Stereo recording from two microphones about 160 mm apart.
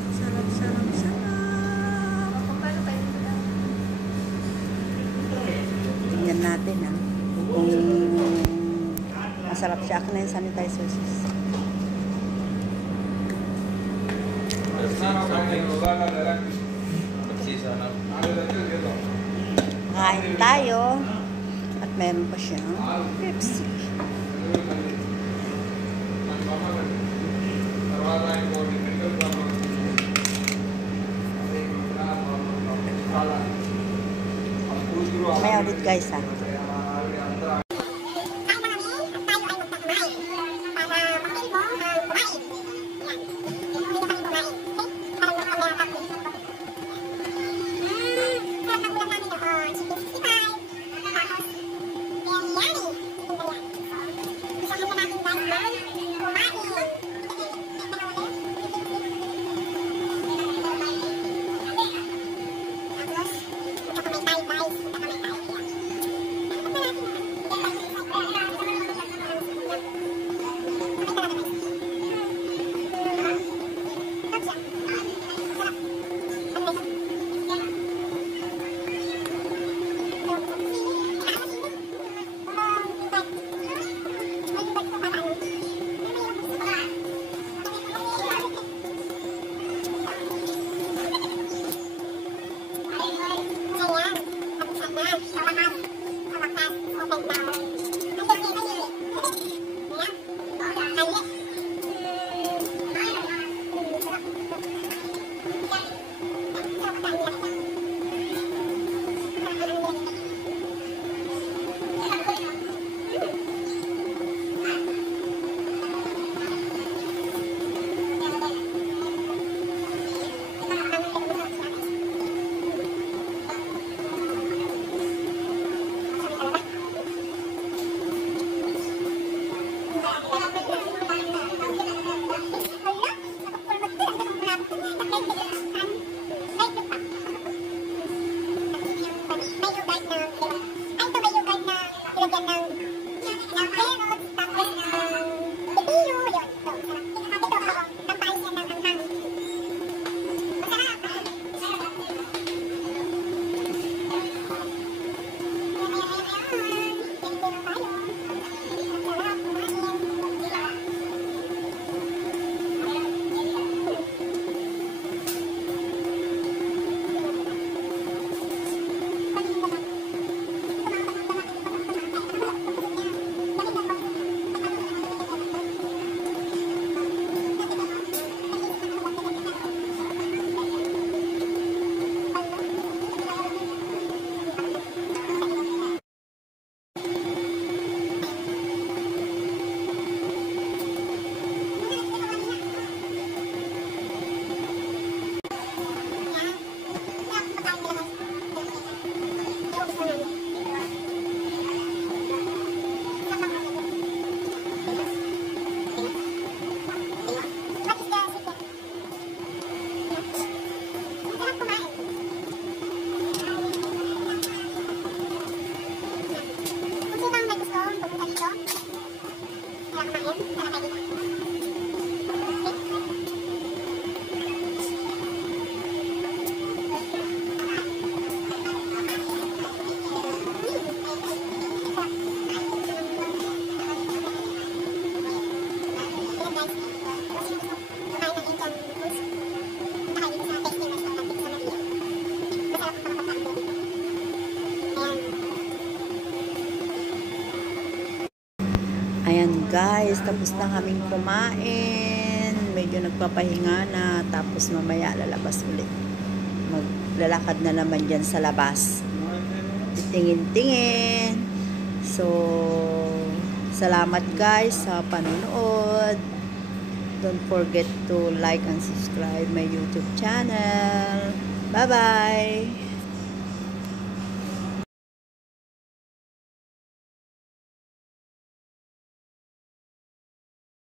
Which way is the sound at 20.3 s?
5° left (ahead or behind).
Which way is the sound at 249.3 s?
15° left (ahead or behind).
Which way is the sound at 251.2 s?
15° left (ahead or behind).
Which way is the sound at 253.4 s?
10° left (ahead or behind).